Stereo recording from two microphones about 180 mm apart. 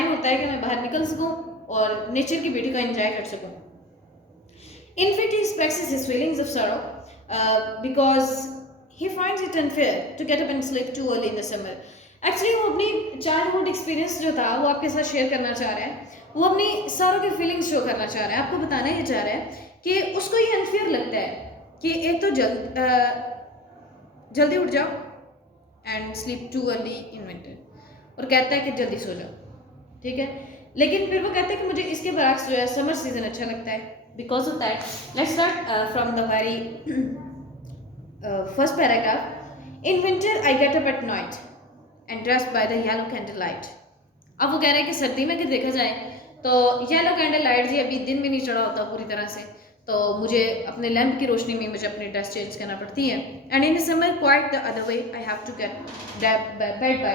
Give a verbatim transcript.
होता है कि मैं बाहर निकल सकूं और नेचर की ब्यूटी को एंजॉय कर सकूं। Infant expresses his feelings of sorrow uh, because he finds it unfair to get up and sleep too early in the summer. Actually वो अपनी चाइल्डहुड एक्सपीरियंस जो था वो आपके साथ शेयर करना चाह रहा है, वो अपनी सारों के फीलिंग्स शो करना चाह रहा है, आपको बताना ये चाह रहा है कि उसको ये अनफेयर लगता है कि एक तो जल्द uh, जल्दी उठ जाओ and sleep too early in winter, और कहता है कि जल्दी सो जाओ, ठीक है। लेकिन फिर वो कहता है कि मुझे इसके बरक्स जो है समर सीजन अच्छा लगता है। Because of that, let's start uh, from the very uh, first paragraph. In winter, I get up at night and dressed by the yellow candlelight. अब वो कह रहा है कि सर्दी में अगर देखा जाए तो येलो कैंडल लाइट जी अभी दिन में नहीं चढ़ा होता पूरी तरह से, तो मुझे अपने लैम्प की रोशनी में मुझे अपनी ड्रेस चेंज करना पड़ती है। And in summer quite the other way, I have to get bad bye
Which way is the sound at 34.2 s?
25° left (ahead or behind).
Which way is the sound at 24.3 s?
60° left (ahead or behind).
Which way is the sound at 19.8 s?
55° left (ahead or behind).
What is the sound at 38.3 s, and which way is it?
A woman's voice, 45° left (ahead or behind).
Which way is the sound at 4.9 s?
40° left (ahead or behind).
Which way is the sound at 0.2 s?
40° left (ahead or behind).